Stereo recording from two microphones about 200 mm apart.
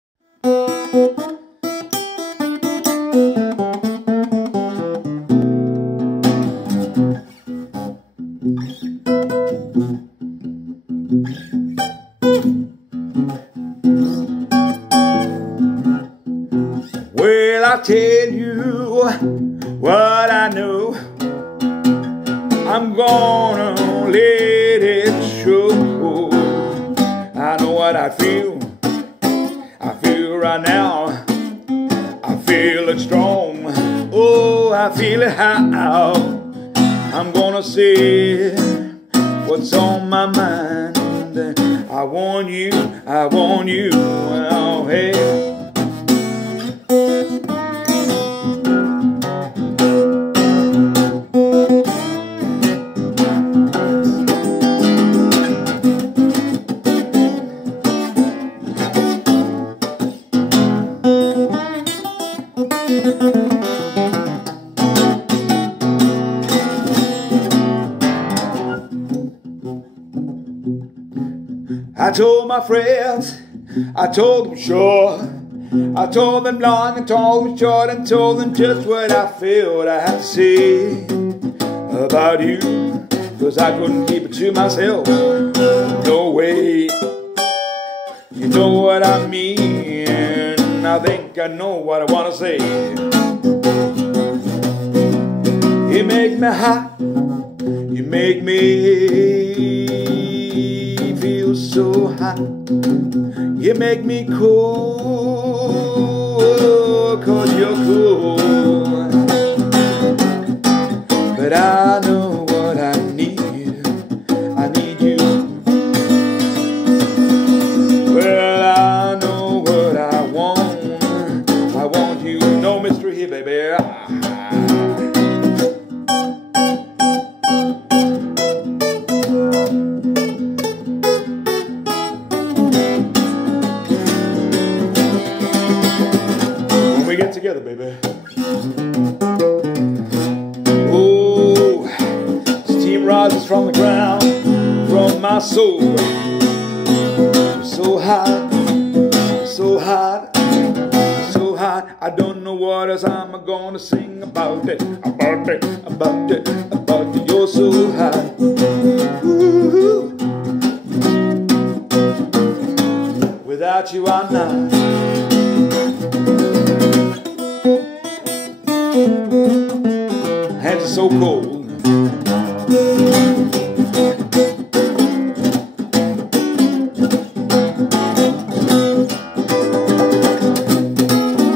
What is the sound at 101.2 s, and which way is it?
Music, centre (ahead or behind).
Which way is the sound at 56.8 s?
25° right (ahead or behind).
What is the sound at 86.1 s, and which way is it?
Music, 5° right (ahead or behind).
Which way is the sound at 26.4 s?
20° right (ahead or behind).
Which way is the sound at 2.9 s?
20° right (ahead or behind).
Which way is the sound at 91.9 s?
5° right (ahead or behind).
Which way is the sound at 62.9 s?
25° right (ahead or behind).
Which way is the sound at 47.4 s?
30° right (ahead or behind).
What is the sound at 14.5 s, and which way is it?
Music, 30° right (ahead or behind).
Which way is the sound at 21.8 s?
20° right (ahead or behind).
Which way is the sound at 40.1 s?
Centre (ahead or behind).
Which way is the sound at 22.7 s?
5° right (ahead or behind).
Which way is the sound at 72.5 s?
5° right (ahead or behind).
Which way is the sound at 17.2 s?
5° right (ahead or behind).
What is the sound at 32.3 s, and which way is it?
Music, centre (ahead or behind).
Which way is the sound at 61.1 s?
30° right (ahead or behind).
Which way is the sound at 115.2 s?
30° right (ahead or behind).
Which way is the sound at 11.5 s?
20° right (ahead or behind).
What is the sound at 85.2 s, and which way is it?
Music, 30° right (ahead or behind).